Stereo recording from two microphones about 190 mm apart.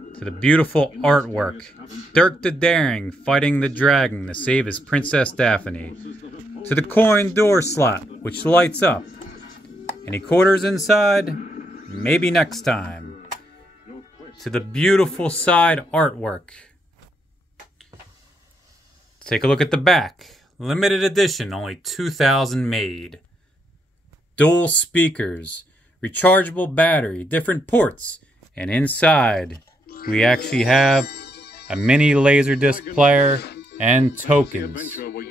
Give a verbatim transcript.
to the beautiful artwork. Dirk the Daring fighting the dragon to save his Princess Daphne. To the coin door slot, which lights up. Any quarters inside? Maybe next time. To the beautiful side artwork. Take a look at the back. Limited edition, only two thousand made. Dual speakers, rechargeable battery, different ports, and inside we actually have a mini Laserdisc player and tokens.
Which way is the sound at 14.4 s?
5° left (ahead or behind).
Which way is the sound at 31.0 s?
60° left (ahead or behind).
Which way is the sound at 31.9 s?
5° right (ahead or behind).